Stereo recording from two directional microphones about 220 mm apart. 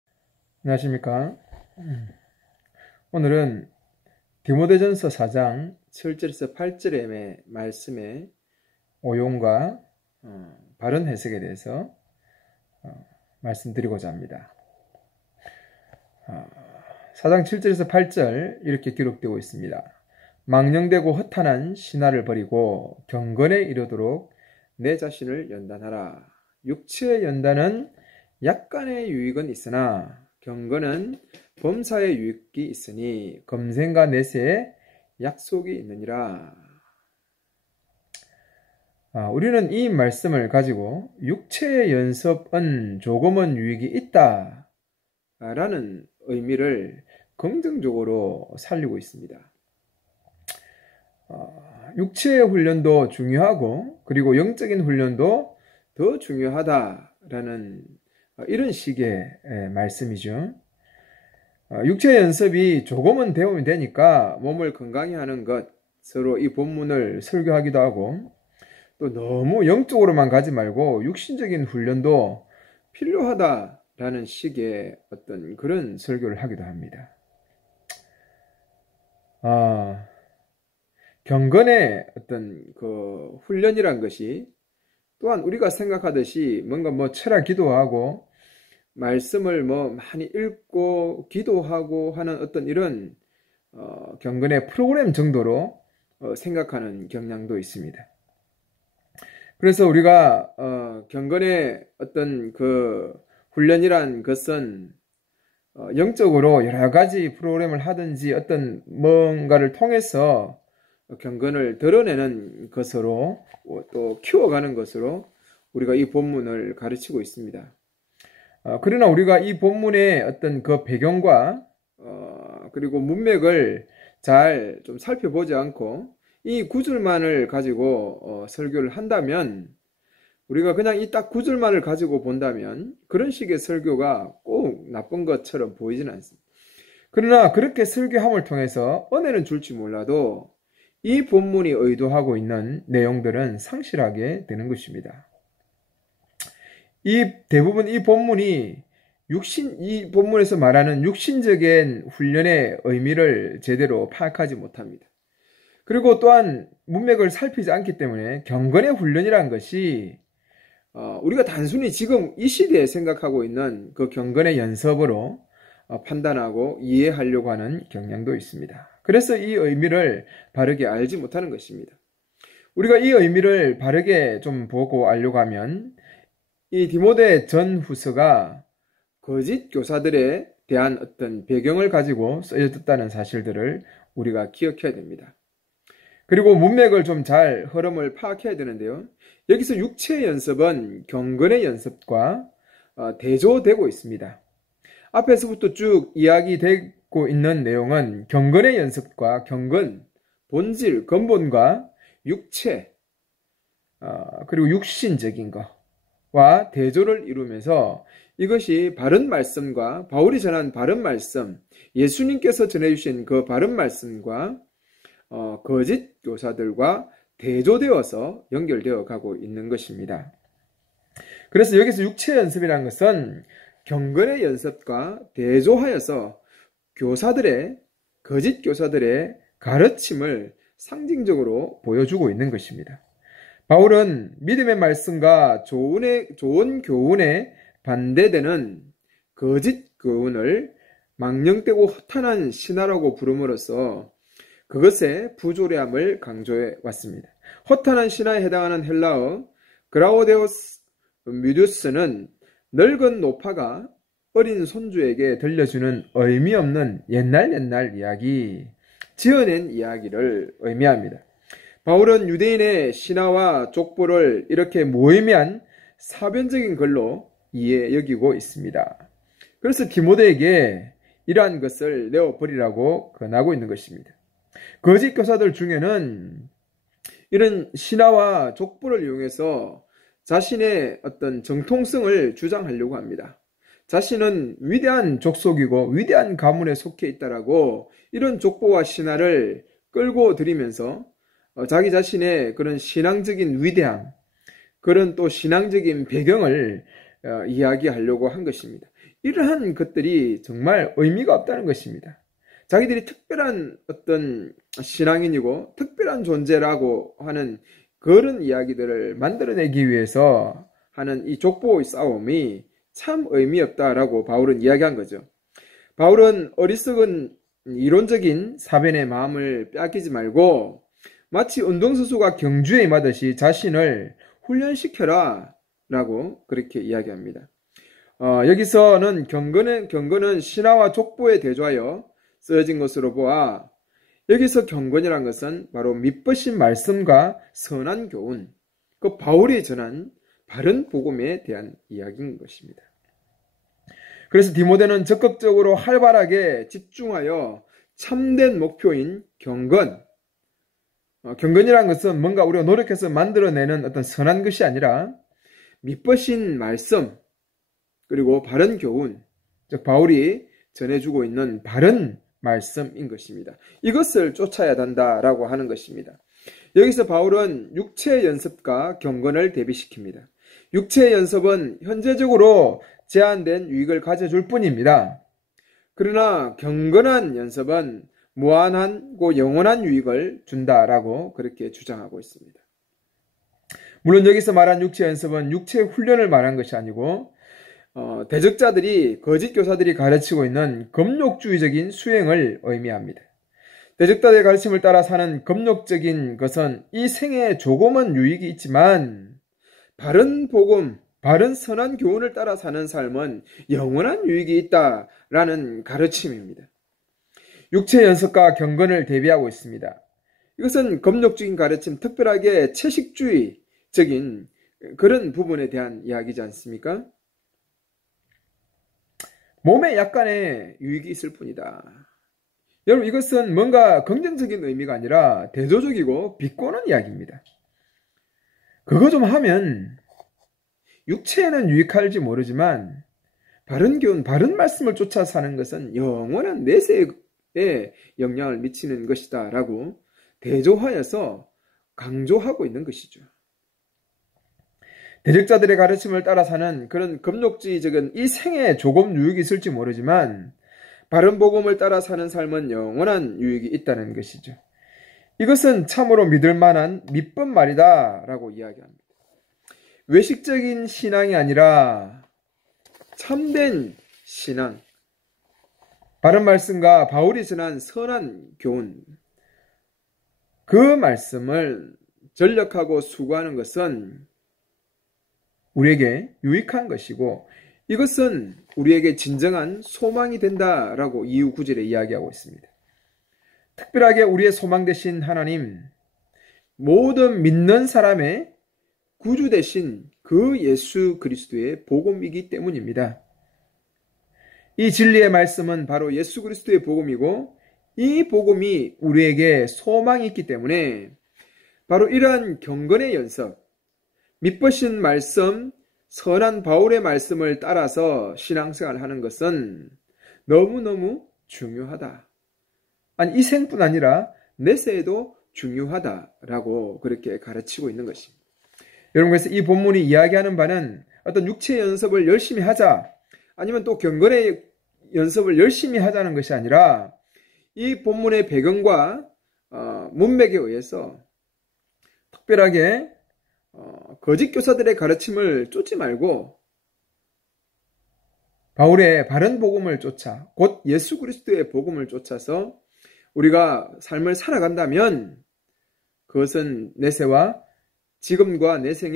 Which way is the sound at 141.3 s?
25° left (ahead or behind).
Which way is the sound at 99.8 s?
30° left (ahead or behind).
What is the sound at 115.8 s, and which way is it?
Speech, 25° left (ahead or behind).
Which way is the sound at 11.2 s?
25° left (ahead or behind).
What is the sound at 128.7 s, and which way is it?
Speech, 25° left (ahead or behind).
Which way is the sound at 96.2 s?
30° left (ahead or behind).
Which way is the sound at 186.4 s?
30° left (ahead or behind).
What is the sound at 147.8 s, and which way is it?
Speech, 30° left (ahead or behind).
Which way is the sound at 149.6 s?
30° left (ahead or behind).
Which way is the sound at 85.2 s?
30° left (ahead or behind).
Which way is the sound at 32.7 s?
5° right (ahead or behind).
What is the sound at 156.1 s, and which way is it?
Speech, 30° left (ahead or behind).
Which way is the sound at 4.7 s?
25° left (ahead or behind).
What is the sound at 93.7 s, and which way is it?
Speech, 25° left (ahead or behind).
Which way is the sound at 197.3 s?
30° left (ahead or behind).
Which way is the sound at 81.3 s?
30° left (ahead or behind).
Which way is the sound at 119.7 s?
30° left (ahead or behind).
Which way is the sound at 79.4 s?
25° left (ahead or behind).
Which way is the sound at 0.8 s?
25° left (ahead or behind).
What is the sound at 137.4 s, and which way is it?
Speech, 25° left (ahead or behind).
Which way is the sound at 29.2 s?
5° right (ahead or behind).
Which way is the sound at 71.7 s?
30° left (ahead or behind).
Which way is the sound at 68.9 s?
25° left (ahead or behind).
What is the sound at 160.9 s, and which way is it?
Speech, 25° left (ahead or behind).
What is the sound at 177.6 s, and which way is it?
Speech, 30° left (ahead or behind).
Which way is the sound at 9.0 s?
30° left (ahead or behind).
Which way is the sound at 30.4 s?
30° left (ahead or behind).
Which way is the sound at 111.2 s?
30° left (ahead or behind).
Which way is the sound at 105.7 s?
25° left (ahead or behind).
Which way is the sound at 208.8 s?
30° left (ahead or behind).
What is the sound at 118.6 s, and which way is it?
Speech, 20° left (ahead or behind).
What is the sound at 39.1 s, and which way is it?
Speech, 30° left (ahead or behind).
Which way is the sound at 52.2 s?
30° left (ahead or behind).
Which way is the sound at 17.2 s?
30° left (ahead or behind).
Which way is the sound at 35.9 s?
30° left (ahead or behind).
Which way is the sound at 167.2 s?
25° left (ahead or behind).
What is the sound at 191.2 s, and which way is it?
Speech, 30° left (ahead or behind).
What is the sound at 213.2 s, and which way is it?
Speech, 30° left (ahead or behind).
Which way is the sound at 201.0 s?
30° left (ahead or behind).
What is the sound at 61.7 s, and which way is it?
Speech, 30° left (ahead or behind).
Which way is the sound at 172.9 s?
30° left (ahead or behind).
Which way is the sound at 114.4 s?
15° left (ahead or behind).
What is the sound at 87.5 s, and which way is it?
Speech, 30° left (ahead or behind).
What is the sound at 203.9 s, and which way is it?
Speech, 20° left (ahead or behind).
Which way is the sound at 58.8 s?
30° left (ahead or behind).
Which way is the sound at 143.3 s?
30° left (ahead or behind).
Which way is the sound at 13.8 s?
25° left (ahead or behind).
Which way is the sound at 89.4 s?
30° left (ahead or behind).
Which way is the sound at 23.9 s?
30° left (ahead or behind).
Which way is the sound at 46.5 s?
30° left (ahead or behind).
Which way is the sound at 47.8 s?
30° left (ahead or behind).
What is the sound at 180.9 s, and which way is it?
Speech, 30° left (ahead or behind).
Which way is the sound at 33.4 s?
30° left (ahead or behind).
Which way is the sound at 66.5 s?
30° left (ahead or behind).